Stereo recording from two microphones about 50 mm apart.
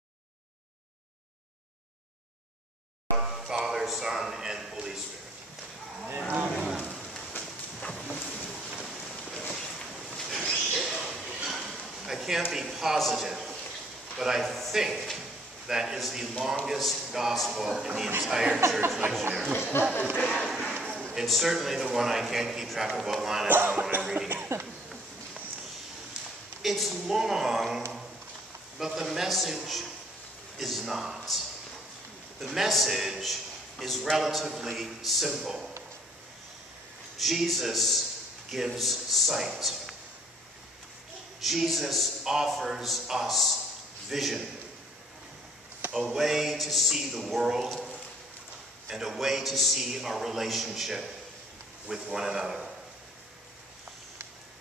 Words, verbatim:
Father, Son, and Holy Spirit. Amen. I can't be positive, but I think that is the longest gospel in the entire church lectionary. It's certainly the one I can't keep track of what line I'm on when I'm reading it. It's long, but the message is not. The message is relatively simple. Jesus gives sight. Jesus offers us vision, a way to see the world and a way to see our relationship with one another.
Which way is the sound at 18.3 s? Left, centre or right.
Centre.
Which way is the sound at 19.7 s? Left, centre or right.
Left.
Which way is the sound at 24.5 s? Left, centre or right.
Right.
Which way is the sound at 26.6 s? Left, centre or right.
Centre.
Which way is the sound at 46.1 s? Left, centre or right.
Centre.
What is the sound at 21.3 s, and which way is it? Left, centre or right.
A man's voice, centre.